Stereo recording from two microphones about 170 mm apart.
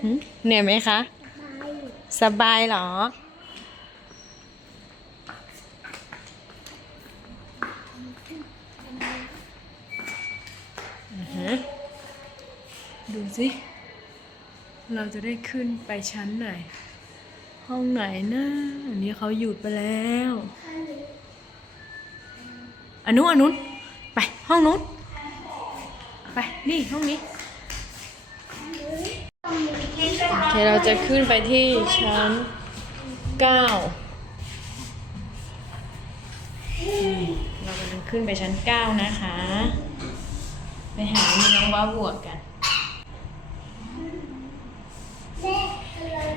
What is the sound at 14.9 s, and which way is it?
A woman's voice, 5° right (ahead or behind).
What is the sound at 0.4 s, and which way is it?
A woman's voice, 10° right (ahead or behind).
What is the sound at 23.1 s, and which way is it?
A man's voice, 5° right (ahead or behind).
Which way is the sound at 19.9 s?
20° left (ahead or behind).